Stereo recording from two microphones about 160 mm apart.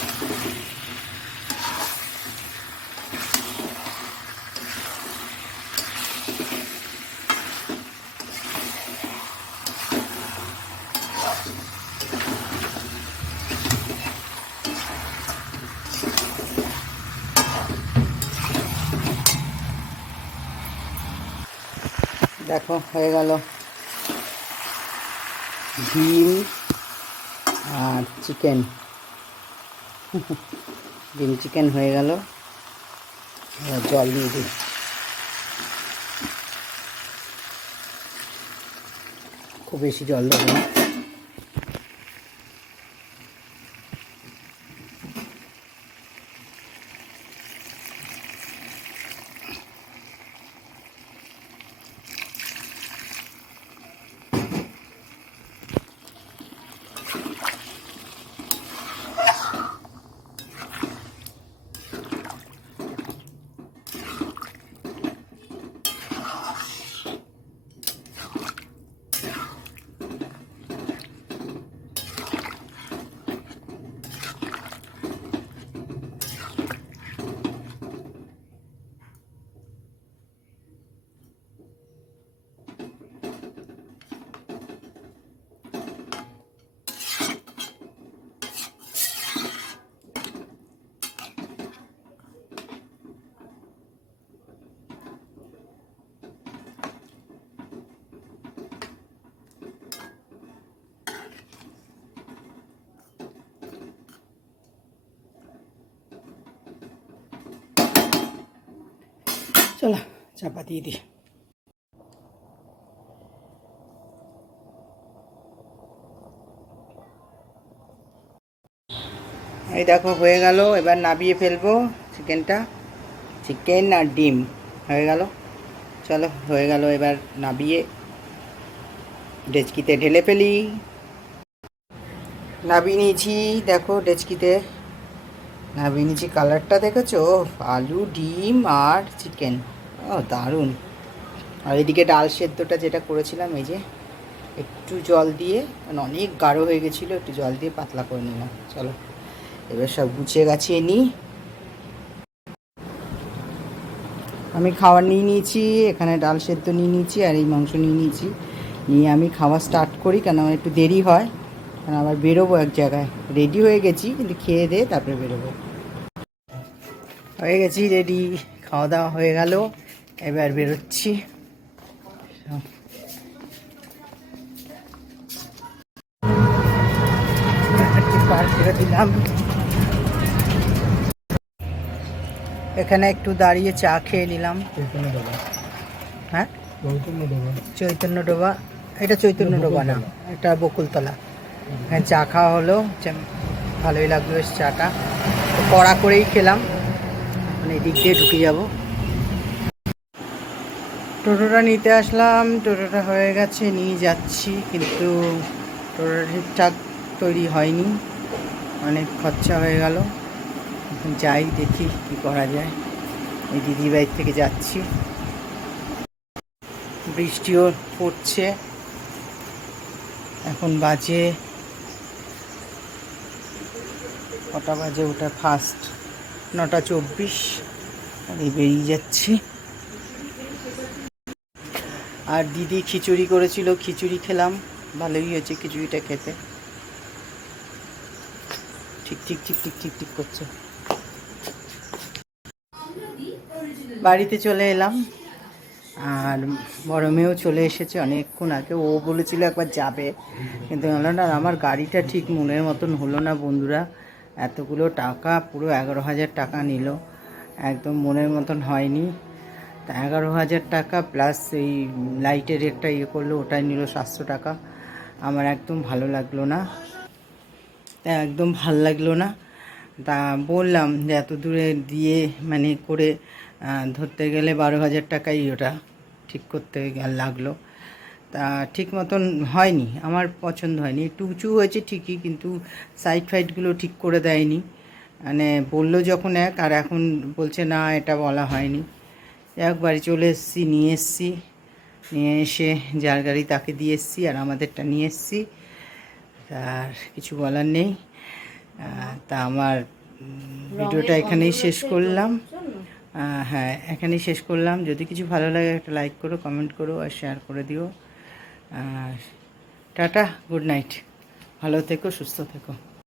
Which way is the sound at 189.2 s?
15° left (ahead or behind).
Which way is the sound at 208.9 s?
10° left (ahead or behind).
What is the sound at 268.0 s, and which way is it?
Speech, centre (ahead or behind).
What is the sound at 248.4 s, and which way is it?
Speech, 15° left (ahead or behind).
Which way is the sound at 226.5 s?
Centre (ahead or behind).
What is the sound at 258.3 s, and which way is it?
Speech, 5° left (ahead or behind).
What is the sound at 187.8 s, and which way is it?
Speech, centre (ahead or behind).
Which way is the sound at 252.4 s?
5° left (ahead or behind).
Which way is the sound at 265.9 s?
15° left (ahead or behind).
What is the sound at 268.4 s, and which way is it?
Speech, centre (ahead or behind).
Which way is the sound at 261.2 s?
15° left (ahead or behind).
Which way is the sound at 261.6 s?
5° left (ahead or behind).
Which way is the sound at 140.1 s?
Centre (ahead or behind).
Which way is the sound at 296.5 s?
5° left (ahead or behind).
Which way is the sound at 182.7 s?
5° left (ahead or behind).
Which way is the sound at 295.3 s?
5° left (ahead or behind).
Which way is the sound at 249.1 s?
15° left (ahead or behind).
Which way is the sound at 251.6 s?
20° left (ahead or behind).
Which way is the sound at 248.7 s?
Centre (ahead or behind).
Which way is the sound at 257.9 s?
15° left (ahead or behind).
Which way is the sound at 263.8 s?
20° left (ahead or behind).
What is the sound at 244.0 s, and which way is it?
Speech, 5° left (ahead or behind).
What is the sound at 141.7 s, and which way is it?
A woman's voice, centre (ahead or behind).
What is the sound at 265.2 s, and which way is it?
A man's voice, centre (ahead or behind).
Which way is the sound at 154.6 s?
Centre (ahead or behind).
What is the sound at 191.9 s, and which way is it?
Speech, 5° left (ahead or behind).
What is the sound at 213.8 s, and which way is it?
Speech, 5° left (ahead or behind).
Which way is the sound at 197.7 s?
Centre (ahead or behind).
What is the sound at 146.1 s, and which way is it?
A woman's voice, centre (ahead or behind).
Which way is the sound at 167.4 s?
5° left (ahead or behind).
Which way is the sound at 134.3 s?
Centre (ahead or behind).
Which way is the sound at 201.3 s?
Centre (ahead or behind).